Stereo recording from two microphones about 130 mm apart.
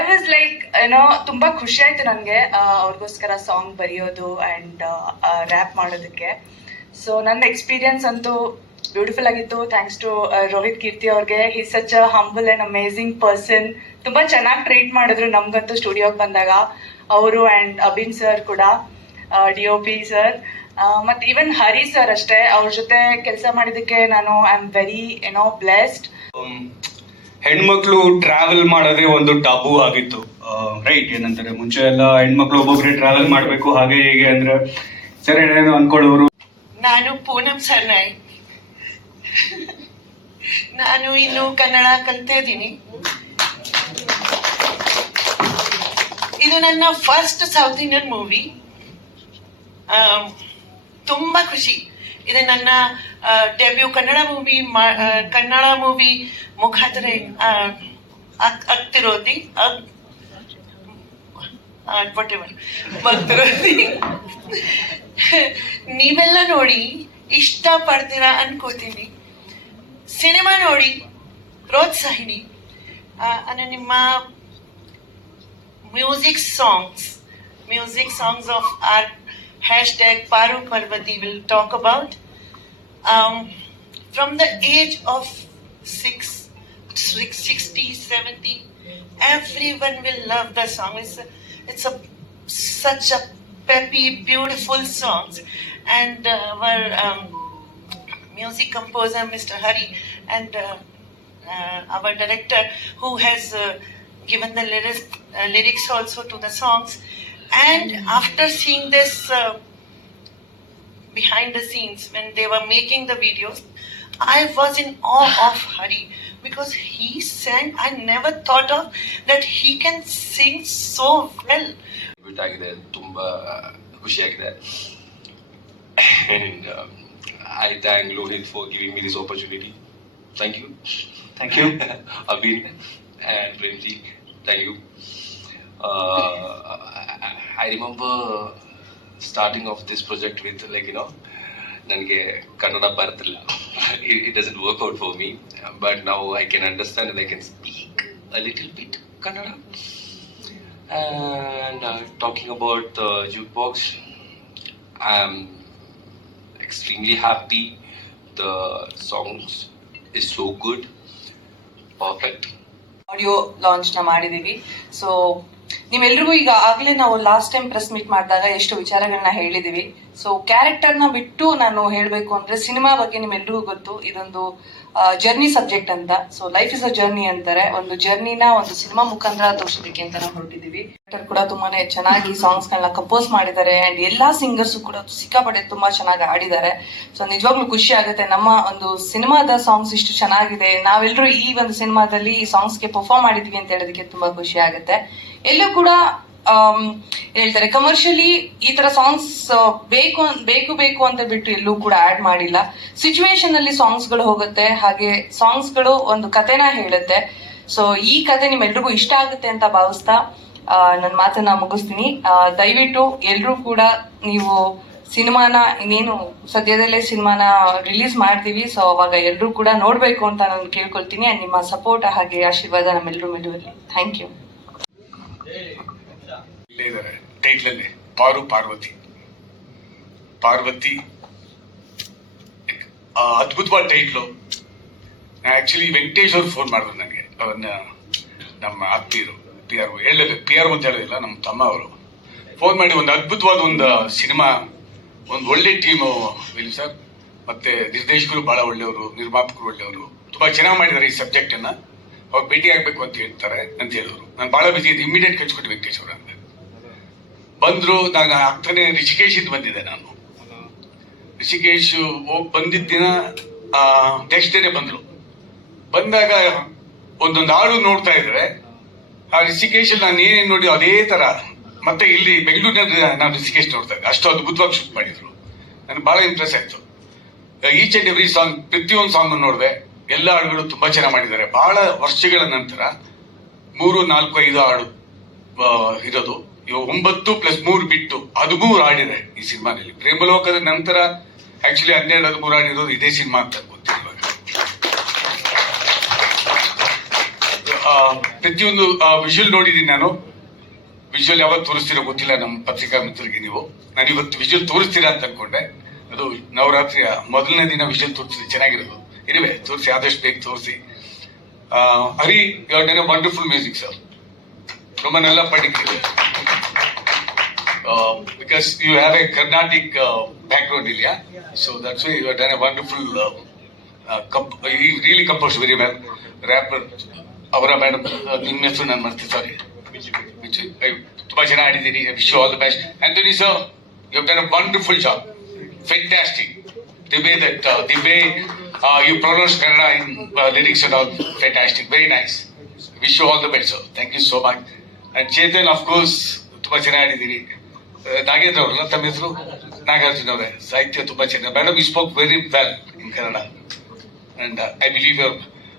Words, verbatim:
I was like ಏನೋ ತುಂಬಾ ಖುಷಿ ಆಯ್ತು ನನಗೆ ಅವ್ರಿಗೋಸ್ಕರ ಸಾಂಗ್ ಬರೆಯೋದು ಆ್ಯಂಡ್ ರ್ಯಾಪ್ ಮಾಡೋದಕ್ಕೆ. ಸೊ ನನ್ನ ಎಕ್ಸ್ಪೀರಿಯನ್ಸ್ ಅಂತೂ ಬ್ಯೂಟಿಫುಲ್ ಆಗಿತ್ತು. ಥ್ಯಾಂಕ್ಸ್ ಟು ರೋಹಿತ್ ಕೀರ್ತಿ ಅವ್ರಿಗೆ. ಹಿ such a humble and amazing person. ತುಂಬಾ ಚೆನ್ನಾಗಿ ಟ್ರೀಟ್ ಮಾಡಿದ್ರು ನಮ್ಗಂತೂ ಸ್ಟುಡಿಯೋಗೆ ಬಂದಾಗ ಅವರು ಆ್ಯಂಡ್ ಅಭಿನ್ ಸರ್ ಕೂಡ, ಡಿ ಒ ಪಿ ಸರ್, ಮತ್ತು ಈವನ್ ಹರಿ ಸರ್ ಅಷ್ಟೇ. ಅವ್ರ ಜೊತೆ ಕೆಲಸ ಮಾಡಿದ್ದಕ್ಕೆ ನಾನು ಐ ಆಮ್ ವೆರಿ ಏನೋ ಬ್ಲೆಸ್ಡ್. ಹೆಣ್ಮಕ್ಳು ಟ್ರಾವೆಲ್ ಮಾಡೋದೇ ಒಂದು ಟಬು ಆಗಿತ್ತು, ರೈಟ್? ಏನಂತಾರೆ ಮುಂಚೆ ಎಲ್ಲ ಹೆಣ್ಮಕ್ಳು ಒಬ್ಬೊಬ್ರೆ ಟ್ರಾವೆಲ್ ಮಾಡಬೇಕು ಹಾಗೆ ಹೀಗೆ ಅಂದ್ರೆ ಸರಿ ಏನೇನು ಅನ್ಕೊಳ್ಳೋರು. ನಾನು ಪೂನಂ ಸರ್ನಾಯ್. ನಾನು ಇನ್ನು ಕನ್ನಡ ಕಲಿತಾ ಇದ್ದೀನಿ. ಇದು ನನ್ನ ಫಸ್ಟ್ ಸೌತ್ ಇಂಡಿಯನ್ ಮೂವಿ. ತುಂಬಾ ಖುಷಿ. ಇದು ನನ್ನ debut Kannada movie Kannada movie ಮುಖಾಂತರ ಆಗ್ತಿರೋದಿ ಬರ್ತಿರೋದಿ ನೀವೆಲ್ಲ ನೋಡಿ ಇಷ್ಟ ಪಡ್ತೀರಾ ಅನ್ಕೋತೀನಿ. ಸಿನಿಮಾ ನೋಡಿ ಪ್ರೋತ್ಸಾಹಿನಿ. ಅಂದ್ರೆ ನಿಮ್ಮ music songs music songs of R hashtag Paru Parvati will talk about. Um, from the age of six, six, sixty, seventy, everyone will love the song. It's a, it's a such a peppy, beautiful songs. And uh, our um, music composer, Mister Hari, and uh, uh, our director, who has uh, given the lyrics, uh, lyrics also to the songs. And after seeing this uh, behind the scenes, when they were making the videos, I was in awe of Hari, because he sang. I never thought of that he can sing so well. Bittaಗಿದೆ, ತುಂಬಾ ಖುಷಿಯಾಗಿದೆ. And um, I thank Lohit for giving me this opportunity. Thank you. Thank you. Abhin and Premji, thank you. Uh, I remember starting of this project with like you know, ನನಗೆ ಕನ್ನಡ ಬರ್ತಿಲ್ಲ. It doesn't work out for me, but now I can understand and I can speak a little bit Kannada. And uh, talking about the jukebox, I'm extremely happy. The songs is so good, perfect. Audio launch ನ ಮಾಡಿದೀವಿ. So ನೀವೆಲ್ರಿಗೂ ಈಗ ಆಗ್ಲೇ ನಾವು last time press meet ಮಾಡಿದಾಗ ಎಷ್ಟು ವಿಚಾರಗಳನ್ನ ಹೇಳಿದೀವಿ. So character ನ ಬಿಟ್ಟು ನಾನು ಹೇಳ್ಬೇಕು ಅಂದ್ರೆ ಸಿನಿಮಾ ಬಗ್ಗೆ ನಿಮ್ಮೆಲ್ರಿಗೂ ಗೊತ್ತು, ಇದೊಂದು ಜರ್ನಿ ಸಬ್ಜೆಕ್ಟ್ ಅಂತ. So life is a journey ಅಂತಾರೆ. ಒಂದು ಜರ್ನಿನ ಒಂದು ಸಿನಿಮಾ ಮುಖಾಂತರ ತೋರಿಸೋದಕ್ಕೆ ಅಂತ ನಾವು ಹೊರಟಿದ್ದೀವಿ. ಕೂಡ ತುಂಬಾನೇ ಚೆನ್ನಾಗಿ ಸಾಂಗ್ಸ್ ಗಳನ್ನ ಕಂಪೋಸ್ ಮಾಡಿದ್ದಾರೆ ಅಂಡ್ ಎಲ್ಲಾ ಸಿಂಗರ್ಸ್ ಕೂಡ ಸಿಕ್ಕಾಪಟ್ಟೆ ತುಂಬಾ ಚೆನ್ನಾಗಿ ಆಡಿದ್ದಾರೆ. ಸೊ ನಿಜವಾಗ್ಲೂ ಖುಷಿ ಆಗುತ್ತೆ, ನಮ್ಮ ಒಂದು ಸಿನಿಮಾದ ಸಾಂಗ್ಸ್ ಇಷ್ಟು ಚೆನ್ನಾಗಿದೆ, ನಾವೆಲ್ಲರೂ ಈ ಒಂದು ಸಿನಿಮಾದಲ್ಲಿ ಈ ಸಾಂಗ್ಸ್ ಗೆ ಪರ್ಫಾರ್ಮ್ ಮಾಡಿದ್ವಿ ಅಂತ ಹೇಳೋದಕ್ಕೆ ತುಂಬಾ ಖುಷಿ ಆಗುತ್ತೆ. ಎಲ್ಲೂ ಕೂಡ ಹೇಳ್ತಾರೆ ಕಮರ್ಷಿಯಲಿ ಈ ತರ ಸಾಂಗ್ಸ್ ಬೇಕು ಬೇಕು ಬೇಕು ಅಂತ ಬಿಟ್ಟು ಎಲ್ಲೂ ಕೂಡ ಆಡ್ ಮಾಡಿಲ್ಲ. ಸಿಚುವೇಶನ್ ಅಲ್ಲಿ ಸಾಂಗ್ಸ್ ಗಳು ಹೋಗುತ್ತೆ, ಹಾಗೆ ಸಾಂಗ್ಸ್ ಗಳು ಒಂದು ಕಥೆನ ಹೇಳುತ್ತೆ. ಸೊ ಈ ಕತೆ ನಿಮ್ಮೆಲ್ರಿಗೂ ಇಷ್ಟ ಆಗುತ್ತೆ ಅಂತ ಭಾವಿಸ್ತಾ ನನ್ನ ಮಾತನ್ನ ಮುಗಿಸ್ತೀನಿ. ದಯವಿಟ್ಟು ಎಲ್ರೂ ಕೂಡ ನೀವು ಸಿನಿಮಾನ ಇನ್ನೇನು ಸದ್ಯದಲ್ಲೇ ಸಿನಿಮಾನ ರಿಲೀಸ್ ಮಾಡ್ತೀವಿ, ಸೊ ಅವಾಗ ಎಲ್ರೂ ಕೂಡ ನೋಡ್ಬೇಕು ಅಂತ ನಾನು ಕೇಳ್ಕೊಳ್ತೀನಿ. ಅಂಡ್ ನಿಮ್ಮ ಸಪೋರ್ಟ್ ಹಾಗೆ ಆಶೀರ್ವಾದ ನಮ್ಮೆಲ್ಲರೂ ಮೇಲಿರಲಿ. Thank you. ಟೈಟ್ಲಲ್ಲಿ ಪಾರು ಪಾರ್ವತಿ ಪಾರ್ವತಿ ಅದ್ಭುತವಾದ ಟೈಟ್ಲು. ಆಕ್ಚುಲಿ ವೆಂಕಟೇಶ್ ಅವ್ರು ಫೋನ್ ಮಾಡಿದ್ರು ನನಗೆ, ಅವನ್ನ ನಮ್ಮ ಆತ್ಮೀಯರು ಪಿ ಆರ್ ಹೇಳಲಿಲ್ಲ, ಪಿ ಆರ್ ಅಂತ ಹೇಳೋದಿಲ್ಲ, ನಮ್ಮ ತಮ್ಮ ಅವರು ಫೋನ್ ಮಾಡಿ ಒಂದು ಅದ್ಭುತವಾದ ಒಂದು ಸಿನಿಮಾ, ಒಂದು ಒಳ್ಳೆ ಟೀಮು ಇಲ್ಲಿ ಸರ್, ಮತ್ತೆ ನಿರ್ದೇಶಕರು ಬಹಳ ಒಳ್ಳೆಯವರು, ನಿರ್ಮಾಪಕರು ಒಳ್ಳೆಯವರು, ತುಂಬಾ ಚೆನ್ನಾಗಿ ಮಾಡಿದ್ದಾರೆ ಈ ಸಬ್ಜೆಕ್ಟ್ ಅನ್ನ, ಅವ್ರು ಭೇಟಿ ಆಗ್ಬೇಕು ಅಂತ ಹೇಳ್ತಾರೆ ಅಂತ ಹೇಳಿದ್ರು. ನಾನು ಬಹಳ ಬಿಸಿ ಇದ್ದೆ, ಇಮಿಡಿಯೇಟ್ ಕಳ್ಸಿಕೊಟ್ಟು ವೆಂಕಟೇಶ್ ಅವರ ಅಂತ ಬಂದ್ರು. ನಾನು ಆಗ್ತಾನೆ ರಿಷಿಕೇಶ್ ಇಂದ ಬಂದಿದ್ದೆ. ನಾನು ರಿಷಿಕೇಶ್ ಹೋಗಿ ಬಂದಿದ್ದ ದಿನ ನೆಕ್ಸ್ಟ್ ಡೇನೆ ಬಂದ್ರು. ಬಂದಾಗ ಒಂದೊಂದು ಹಾಡು ನೋಡ್ತಾ ಇದ್ರೆ ಆ ರಿಷಿಕೇಶ್ ನಾನು ಏನೇನು ನೋಡಿ ಅದೇ ತರ ಮತ್ತೆ ಇಲ್ಲಿ ಬೆಂಗಳೂರಿನಲ್ಲಿ ನಾನು ರಿಷಿಕೇಶ್ ನೋಡ್ತಾ ಇದ್ದೆ. ಅಷ್ಟು ಅದ್ಭುತವಾಗಿ ಶೂಟ್ ಮಾಡಿದ್ರು, ನನಗೆ ಬಹಳ ಇಂಪ್ರೆಸ್ ಆಯ್ತು. ಈಚ್ ಅಂಡ್ ಎವ್ರಿ ಸಾಂಗ್, ಪ್ರತಿಯೊಂದು ಸಾಂಗ್ ನೋಡಿದೆ, ಎಲ್ಲ ಹಾಡುಗಳು ತುಂಬಾ ಚೆನ್ನಾಗಿ ಮಾಡಿದ್ದಾರೆ. ಬಹಳ ವರ್ಷಗಳ ನಂತರ ಮೂರು ನಾಲ್ಕು ಐದು ಹಾಡು ಇರೋದು, ಇವಾಗ ಒಂಬತ್ತು ಪ್ಲಸ್ ಮೂರು ಬಿಟ್ಟು ಹದಿಮೂರು ಹಾಡಿದೆ ಈ ಸಿನಿಮಾದಲ್ಲಿ. ಪ್ರೇಮಲೋಕದ ನಂತರ ಆಕ್ಚುಲಿ ಹನ್ನೆರಡು ಹದಿಮೂರು ಹಾಡಿರೋದು ಇದೇ ಸಿನಿಮಾ ಅಂತ ಗೊತ್ತಿಲ್ಲ. ಪ್ರತಿಯೊಂದು ವಿಜುವಲ್ ನೋಡಿದೀನಿ ನಾನು. ವಿಜುವಲ್ ಯಾವಾಗ ತೋರಿಸ್ತೀರೋ ಗೊತ್ತಿಲ್ಲ ನಮ್ಮ ಪತ್ರಿಕಾ ಮಿತ್ರರಿಗೆ ನೀವು. ನಾನು ಇವತ್ತು ವಿಜುವಲ್ ತೋರಿಸ್ತೀರಾ ಅಂತ ಅನ್ಕೊಂಡೆ. ಅದು ನವರಾತ್ರಿಯ ಮೊದಲನೇ ದಿನ ವಿಜುವಲ್ ತೋರಿಸಿದ್ರೆ ಚೆನ್ನಾಗಿರೋದು. ಇರುವೆ ತೋರಿಸಿ, ಆದಷ್ಟು ಬೇಗ ತೋರಿಸಿ. ಹರಿ ವಂಡರ್ಫುಲ್ ಮ್ಯೂಸಿಕ್ ಸರ್, ரொம்ப நல்லா படிக்கிறது. Because you have a Carnatic uh, background, Ilya, so that's why you have done a wonderful. Uh, uh, comp- he really composed very well. Rapper, ಅವರ ಮೇಡಮ್ ನಿಮ್ಮ ಹೆಸರು ನಾನು ಮಾಡ್ತೀನಿ, ಸಾರಿ, ತುಂಬಾ ಚೆನ್ನಾಗಿ ಆಡಿದ್ದೀರಿ. Wish you all the best. Antony sir, you have done a wonderful job, fantastic. The way that the way you pronounce Kannada in lyrics and all, fantastic, very nice. Wish you all the best sir. Thank you so much. And Chetan, of course ತುಂಬಾ ಚೆನ್ನಾಗಿ ಆಡಿದ್ದೀರಿ. ನಾಗೇಂದ್ರ ಅವರಲ್ಲ ತಮ್ಮ ಹೆಸರು? ನಾಗಾರ್ಜುನ ಅವರೇ, ಸಾಹಿತ್ಯ ತುಂಬಾ ಚೆನ್ನಾಗಿ. Madam, you spoke very well in Kannada and I believe your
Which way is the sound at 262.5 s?
45° right (ahead or behind).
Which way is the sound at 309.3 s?
45° right (ahead or behind).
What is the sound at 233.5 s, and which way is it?
A man's voice, 50° right (ahead or behind).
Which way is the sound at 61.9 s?
20° right (ahead or behind).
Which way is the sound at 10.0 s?
60° right (ahead or behind).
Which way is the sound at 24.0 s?
65° right (ahead or behind).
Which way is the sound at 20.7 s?
60° right (ahead or behind).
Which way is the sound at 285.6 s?
40° right (ahead or behind).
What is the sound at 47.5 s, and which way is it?
Speech, 20° right (ahead or behind).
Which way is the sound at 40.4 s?
25° right (ahead or behind).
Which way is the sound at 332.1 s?
40° right (ahead or behind).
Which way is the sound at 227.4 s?
50° right (ahead or behind).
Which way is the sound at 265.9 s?
45° right (ahead or behind).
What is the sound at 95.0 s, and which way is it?
A woman's voice, 20° right (ahead or behind).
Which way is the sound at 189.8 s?
35° right (ahead or behind).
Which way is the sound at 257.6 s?
40° right (ahead or behind).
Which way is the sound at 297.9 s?
50° right (ahead or behind).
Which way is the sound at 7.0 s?
55° right (ahead or behind).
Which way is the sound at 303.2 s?
50° right (ahead or behind).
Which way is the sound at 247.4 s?
50° right (ahead or behind).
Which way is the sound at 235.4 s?
55° right (ahead or behind).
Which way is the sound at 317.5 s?
40° right (ahead or behind).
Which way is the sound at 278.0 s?
45° right (ahead or behind).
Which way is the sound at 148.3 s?
25° right (ahead or behind).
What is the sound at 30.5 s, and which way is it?
Speech, 15° right (ahead or behind).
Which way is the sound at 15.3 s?
65° right (ahead or behind).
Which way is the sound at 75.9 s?
20° right (ahead or behind).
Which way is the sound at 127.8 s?
25° right (ahead or behind).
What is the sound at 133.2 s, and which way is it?
Speech, 25° right (ahead or behind).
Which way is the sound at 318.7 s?
40° right (ahead or behind).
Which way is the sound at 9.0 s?
80° right.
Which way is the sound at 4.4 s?
75° right (ahead or behind).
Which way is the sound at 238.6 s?
55° right (ahead or behind).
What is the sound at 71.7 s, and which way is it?
A man's voice, 25° right (ahead or behind).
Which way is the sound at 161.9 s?
30° right (ahead or behind).